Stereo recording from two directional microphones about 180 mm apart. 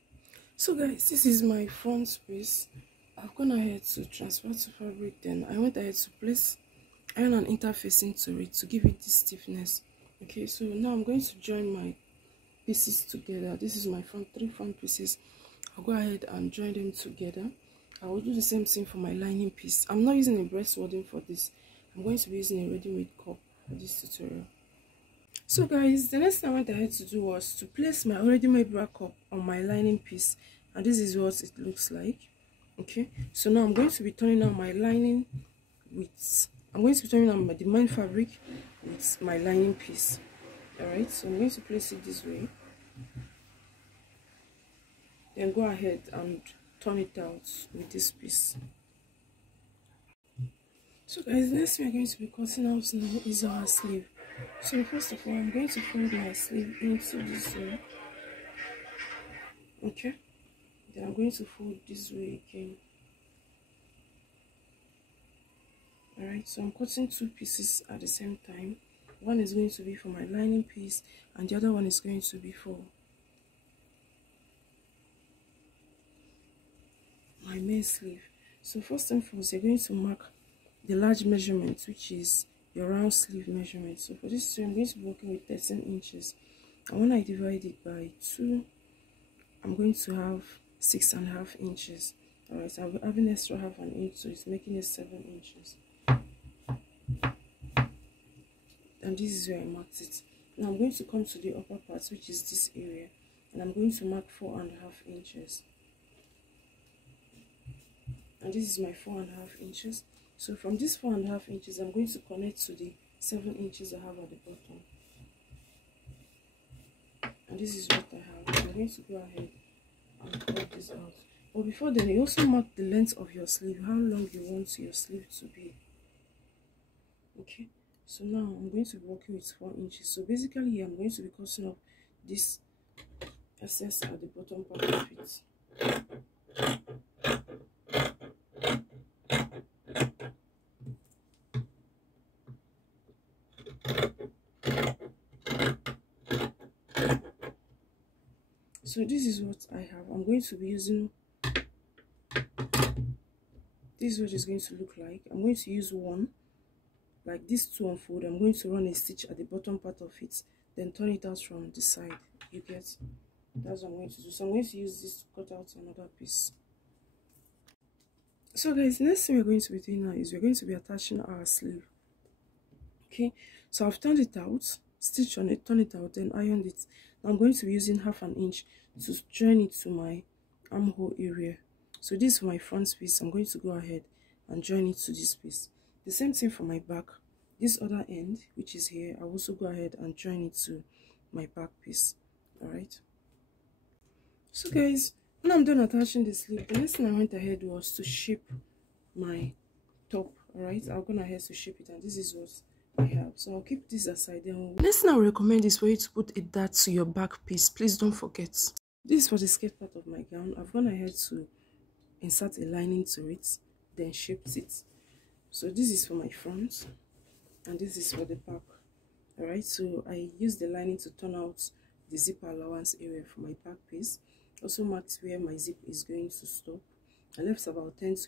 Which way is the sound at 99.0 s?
60° left (ahead or behind).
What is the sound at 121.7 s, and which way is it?
Speech, 60° left (ahead or behind).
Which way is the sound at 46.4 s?
70° left (ahead or behind).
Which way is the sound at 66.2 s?
55° left (ahead or behind).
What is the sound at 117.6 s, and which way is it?
Speech, 60° left (ahead or behind).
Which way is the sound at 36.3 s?
70° left (ahead or behind).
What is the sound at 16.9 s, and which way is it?
Speech, 30° right (ahead or behind).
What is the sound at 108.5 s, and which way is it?
Speech, 60° left (ahead or behind).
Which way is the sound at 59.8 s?
65° left (ahead or behind).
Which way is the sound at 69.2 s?
60° left (ahead or behind).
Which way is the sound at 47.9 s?
70° left (ahead or behind).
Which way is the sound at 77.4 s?
65° left (ahead or behind).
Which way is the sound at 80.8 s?
70° left (ahead or behind).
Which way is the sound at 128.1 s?
60° left (ahead or behind).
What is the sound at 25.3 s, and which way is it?
Speech, 65° left (ahead or behind).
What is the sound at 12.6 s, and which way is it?
Speech, 20° right (ahead or behind).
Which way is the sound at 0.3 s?
50° right (ahead or behind).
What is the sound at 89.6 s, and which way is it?
Speech, 65° left (ahead or behind).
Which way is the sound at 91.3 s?
65° left (ahead or behind).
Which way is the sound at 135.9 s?
5° right (ahead or behind).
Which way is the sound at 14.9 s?
50° right (ahead or behind).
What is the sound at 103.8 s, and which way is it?
Speech, 55° left (ahead or behind).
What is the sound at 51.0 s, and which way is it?
Speech, 70° left (ahead or behind).